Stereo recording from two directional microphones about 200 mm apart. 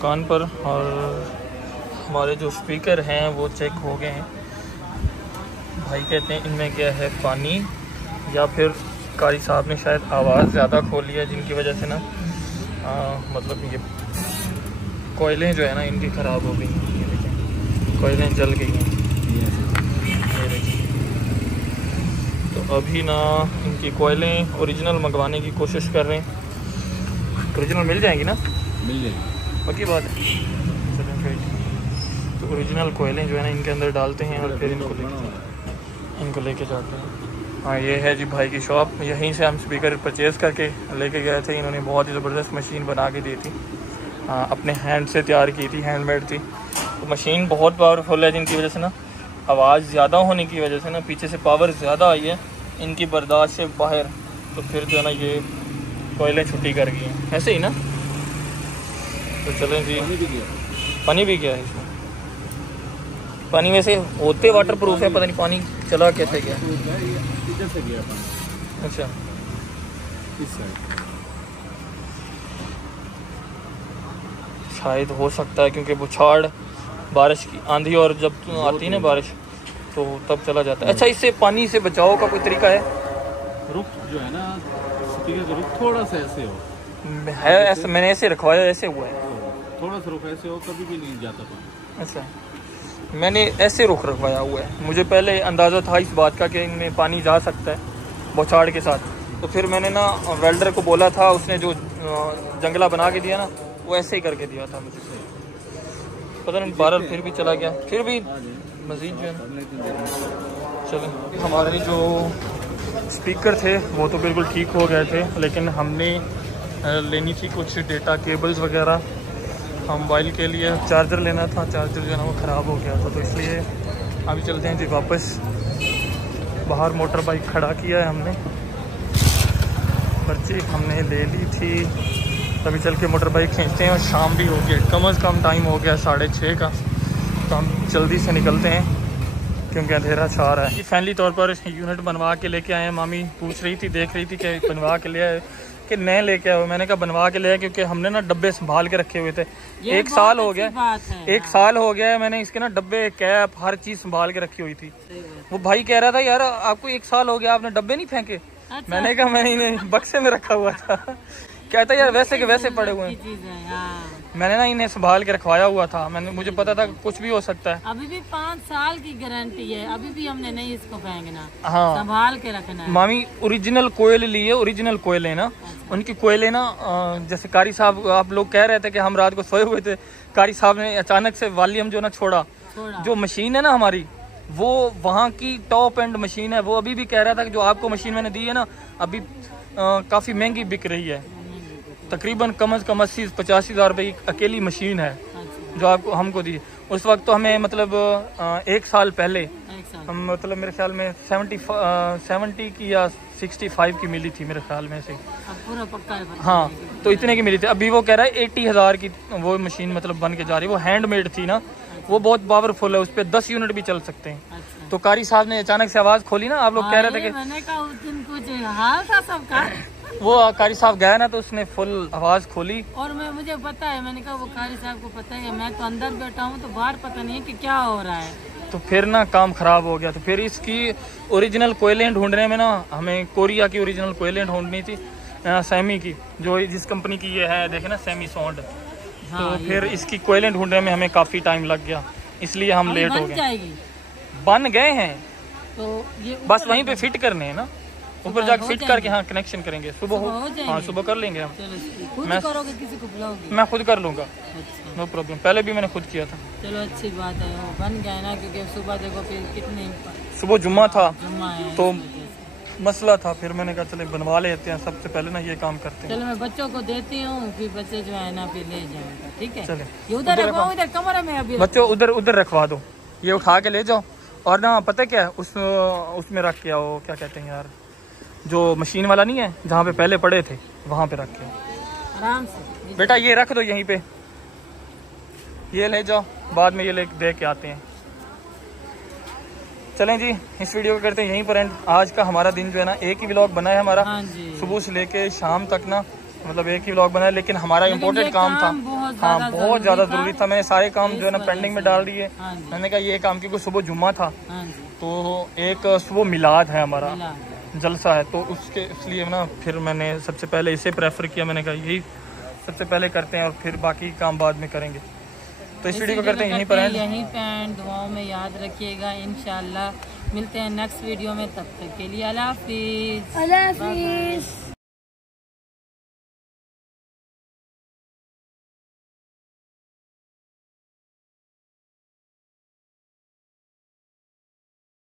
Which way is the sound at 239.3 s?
Centre (ahead or behind).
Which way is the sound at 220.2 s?
25° left (ahead or behind).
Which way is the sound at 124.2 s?
20° left (ahead or behind).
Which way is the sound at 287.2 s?
10° left (ahead or behind).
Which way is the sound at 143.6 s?
Centre (ahead or behind).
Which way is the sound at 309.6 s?
5° left (ahead or behind).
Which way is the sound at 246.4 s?
10° left (ahead or behind).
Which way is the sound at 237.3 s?
Centre (ahead or behind).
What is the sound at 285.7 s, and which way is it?
A man's voice, 15° left (ahead or behind).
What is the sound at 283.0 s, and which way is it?
A man's voice, 20° left (ahead or behind).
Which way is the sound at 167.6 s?
Centre (ahead or behind).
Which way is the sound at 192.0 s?
5° left (ahead or behind).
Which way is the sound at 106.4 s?
5° left (ahead or behind).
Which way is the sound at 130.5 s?
15° left (ahead or behind).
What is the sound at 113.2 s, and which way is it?
Speech, 10° left (ahead or behind).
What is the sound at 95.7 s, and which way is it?
Speech, 5° left (ahead or behind).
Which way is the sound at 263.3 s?
5° left (ahead or behind).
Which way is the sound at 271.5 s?
10° left (ahead or behind).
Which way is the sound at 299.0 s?
5° left (ahead or behind).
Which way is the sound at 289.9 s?
10° left (ahead or behind).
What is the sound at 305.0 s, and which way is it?
Speech, 20° left (ahead or behind).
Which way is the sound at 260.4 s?
5° left (ahead or behind).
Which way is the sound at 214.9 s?
20° left (ahead or behind).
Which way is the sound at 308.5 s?
20° left (ahead or behind).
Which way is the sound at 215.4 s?
20° left (ahead or behind).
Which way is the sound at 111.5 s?
20° left (ahead or behind).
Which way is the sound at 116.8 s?
25° left (ahead or behind).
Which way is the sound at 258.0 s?
25° left (ahead or behind).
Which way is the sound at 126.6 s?
10° left (ahead or behind).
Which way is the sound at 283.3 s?
10° left (ahead or behind).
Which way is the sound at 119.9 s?
20° left (ahead or behind).